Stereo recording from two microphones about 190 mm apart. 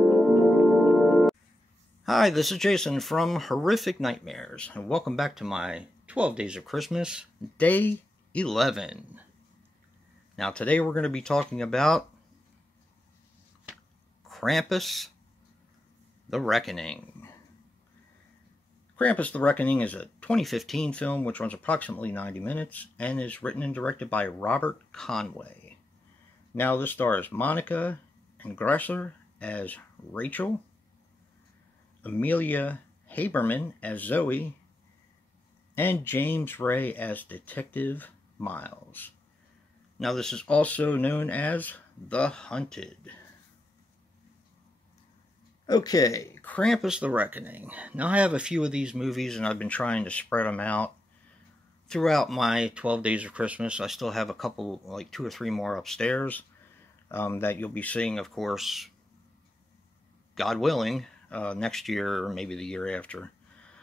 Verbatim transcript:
Hi, this is Jason from Horrific Nightmares, and welcome back to my twelve Days of Christmas, Day eleven. Now today we're going to be talking about Krampus the Reckoning. Krampus the Reckoning is a twenty fifteen film which runs approximately ninety minutes and is written and directed by Robert Conway. Now this stars Monica Ingrasser as Rachel, Amelia Haberman as Zoe, and James Ray as Detective Miles. Now this is also known as The Hunted. Okay, Krampus the Reckoning. Now I have a few of these movies and I've been trying to spread them out throughout my twelve Days of Christmas. I still have a couple, like two or three more upstairs um, that you'll be seeing, of course, God willing, uh, next year or maybe the year after.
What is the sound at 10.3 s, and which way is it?
Speech, 5° left (ahead or behind).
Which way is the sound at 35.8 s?
10° left (ahead or behind).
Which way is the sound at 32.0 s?
10° left (ahead or behind).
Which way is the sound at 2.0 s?
Centre (ahead or behind).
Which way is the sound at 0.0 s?
Centre (ahead or behind).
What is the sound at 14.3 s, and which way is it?
Speech, centre (ahead or behind).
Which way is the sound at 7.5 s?
10° left (ahead or behind).